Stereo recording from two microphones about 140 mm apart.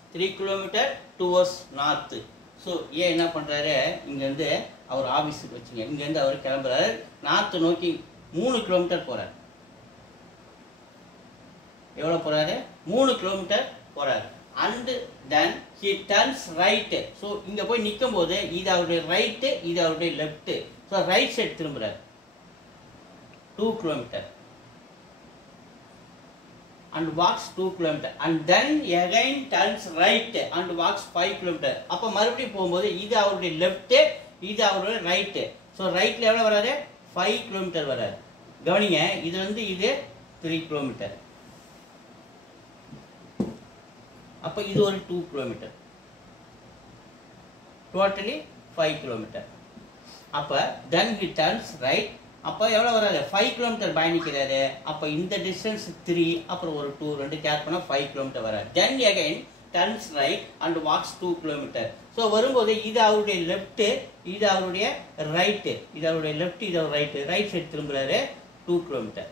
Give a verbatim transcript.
Three kilometre towards north. So ஏன் என்ன பண்ணுறாரு, இங்கேருந்து அவர் ஆஃபீஸுக்கு வச்சுங்க, இங்கேருந்து அவர் கிளம்புறாரு, நார்த்து நோக்கி மூணு கிலோமீட்டர் போகிறார். எவ்வளோ போகிறாரு, மூணு கிலோமீட்டர் போகிறார். And then he turns right. So இங்கே போய் நிற்கும் போது இது அவருடைய ரைட்டு, இது அவருடைய லெஃப்ட்டு. ஸோ ரைட் சைடு திரும்புகிறார் two kilometre and walks two kilometer and then again turns right and walks five kilometer. அப்ப மறுபடியும் போகும்போது இது அவருடைய லெஃப்ட், இது அவருடைய ரைட். ஸோ ரைட்ல எவ்வளவு வராது, ஃபைவ் கிலோமீட்டர் வராது. கவனிங்க, இது வந்து இது த்ரீ கிலோமீட்டர், அப்ப இது ஒரு two kilometre, totally five kilometre. அப்ப then he turns right. அப்போ எவ்வளோ வராது, ஃபைவ் கிலோமீட்டர் பயணிக்கிறாரு. அப்போ இந்த டிஸ்டன்ஸ் த்ரீ, அப்புறம் ஒரு டூ, ரெண்டு கேர் பண்ணால் ஃபைவ் கிலோமீட்டர் வராது. Then again turns right and walks two kilometre. So வரும்போது இது அவருடைய லெஃப்ட்டு, இது அவருடைய ரைட்டு, இது அவருடைய லெஃப்ட், இது அவர் right, right side திரும்புறாரு two kilometre.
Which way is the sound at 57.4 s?
25° left (ahead or behind).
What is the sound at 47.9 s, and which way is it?
Speech, 15° left (ahead or behind).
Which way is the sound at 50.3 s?
20° left (ahead or behind).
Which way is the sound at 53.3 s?
25° left (ahead or behind).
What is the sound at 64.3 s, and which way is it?
A woman's voice, 15° left (ahead or behind).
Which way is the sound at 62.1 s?
25° left (ahead or behind).